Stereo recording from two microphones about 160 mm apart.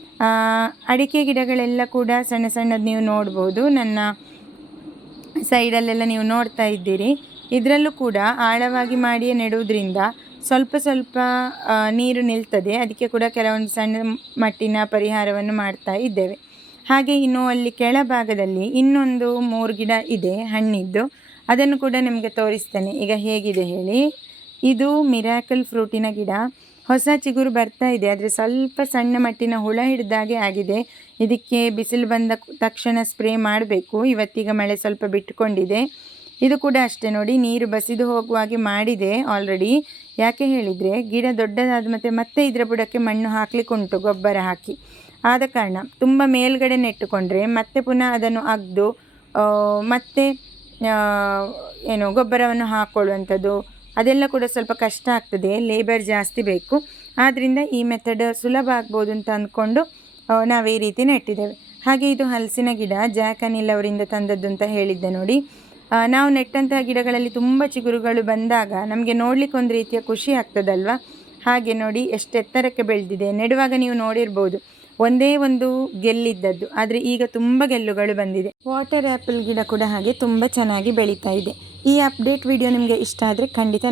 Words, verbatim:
ಅಡಿಕೆ ಗಿಡಗಳೆಲ್ಲ ಕೂಡ ಸಣ್ಣ ಸಣ್ಣದು ನೀವು ನೋಡ್ಬೋದು. ನನ್ನ ಸೈಡಲ್ಲೆಲ್ಲ ನೀವು ನೋಡ್ತಾ ಇದ್ದೀರಿ. ಇದರಲ್ಲೂ ಕೂಡ ಆಳವಾಗಿ ಮಾಡಿಯೇ ನೆಡುವುದರಿಂದ ಸ್ವಲ್ಪ ಸ್ವಲ್ಪ ನೀರು ನಿಲ್ತದೆ. ಅದಕ್ಕೆ ಕೂಡ ಕೆಲವೊಂದು ಸಣ್ಣ ಮಟ್ಟಿನ ಪರಿಹಾರವನ್ನು ಮಾಡ್ತಾ ಇದ್ದೇವೆ. ಹಾಗೆ ಇನ್ನು ಅಲ್ಲಿ ಕೆಳಭಾಗದಲ್ಲಿ ಇನ್ನೊಂದು ಮೂರು ಗಿಡ ಇದೆ ಹಣ್ಣಿದ್ದು, ಅದನ್ನು ಕೂಡ ನಿಮಗೆ ತೋರಿಸ್ತೇನೆ ಈಗ ಹೇಗಿದೆ ಹೇಳಿ. ಇದು ಮಿರಾಕಲ್ ಫ್ರೂಟಿನ ಗಿಡ. ಹೊಸ ಚಿಗುರು ಬರ್ತಾ ಇದೆ, ಆದರೆ ಸ್ವಲ್ಪ ಸಣ್ಣ ಮಟ್ಟಿನ ಹುಳ ಹಿಡಿದಾಗೆ ಆಗಿದೆ. ಇದಕ್ಕೆ ಬಿಸಿಲು ಬಂದ ತಕ್ಷಣ ಸ್ಪ್ರೇ ಮಾಡಬೇಕು. ಇವತ್ತೀಗ ಮಳೆ ಸ್ವಲ್ಪ ಬಿಟ್ಟುಕೊಂಡಿದೆ. ಇದು ಕೂಡ ಅಷ್ಟೇ ನೋಡಿ, ನೀರು ಬಸಿದು ಹೋಗುವ ಹಾಗೆ ಮಾಡಿದೆ ಆಲ್ರೆಡಿ. ಯಾಕೆ ಹೇಳಿದರೆ ಗಿಡ ದೊಡ್ಡದಾದ ಮತ್ತು ಮತ್ತೆ ಇದರ ಬುಡಕ್ಕೆ ಮಣ್ಣು ಹಾಕಲಿಕ್ಕೆ ಉಂಟು, ಗೊಬ್ಬರ ಹಾಕಿ. ಆದ ಕಾರಣ ತುಂಬ ಮೇಲ್ಗಡೆ ನೆಟ್ಟುಕೊಂಡ್ರೆ ಮತ್ತೆ ಪುನಃ ಅದನ್ನು ಅಗ್ದು ಮತ್ತೆ ಏನು ಗೊಬ್ಬರವನ್ನು ಹಾಕ್ಕೊಳ್ಳುವಂಥದ್ದು ಅದೆಲ್ಲ ಕೂಡ ಸ್ವಲ್ಪ ಕಷ್ಟ ಆಗ್ತದೆ, ಲೇಬರ್ ಜಾಸ್ತಿ ಬೇಕು. ಆದ್ದರಿಂದ ಈ ಮೆಥಡ್ ಸುಲಭ ಆಗ್ಬೋದು ಅಂತ ಅಂದ್ಕೊಂಡು ನಾವು ಈ ರೀತಿ ನೆಟ್ಟಿದ್ದೇವೆ. ಹಾಗೆ ಇದು ಹಲಸಿನ ಗಿಡ, ಜಾಕ್ ಅನಿಲ್ ಅವರಿಂದ ತಂದದ್ದು ಅಂತ ಹೇಳಿದ್ದೆ ನೋಡಿ. ನಾವು ನೆಟ್ಟಂತಹ ಗಿಡಗಳಲ್ಲಿ ತುಂಬ ಚಿಗುರುಗಳು ಬಂದಾಗ ನಮಗೆ ನೋಡಲಿಕ್ಕೆ ಒಂದು ರೀತಿಯ ಖುಷಿ ಆಗ್ತದಲ್ವ. ಹಾಗೆ ನೋಡಿ ಎಷ್ಟು ಎತ್ತರಕ್ಕೆ ಬೆಳೆದಿದೆ. ನೆಡುವಾಗ ನೀವು ನೋಡಿರ್ಬೋದು ಒಂದೇ ಒಂದು ಗೆಲ್ಲಿದ್ದದ್ದು, ಆದರೆ ಈಗ ತುಂಬ ಗೆಲ್ಲುಗಳು ಬಂದಿದೆ. ವಾಟರ್ ಆ್ಯಪಲ್ ಗಿಡ ಕೂಡ ಹಾಗೆ ತುಂಬ ಚೆನ್ನಾಗಿ ಬೆಳೀತಾ ಇದೆ. ಈ ಅಪ್ಡೇಟ್ ವಿಡಿಯೋ ನಿಮಗೆ ಇಷ್ಟ ಆದರೆ ಖಂಡಿತ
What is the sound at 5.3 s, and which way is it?
A woman's voice, 5° right (ahead or behind).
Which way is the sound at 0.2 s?
10° right (ahead or behind).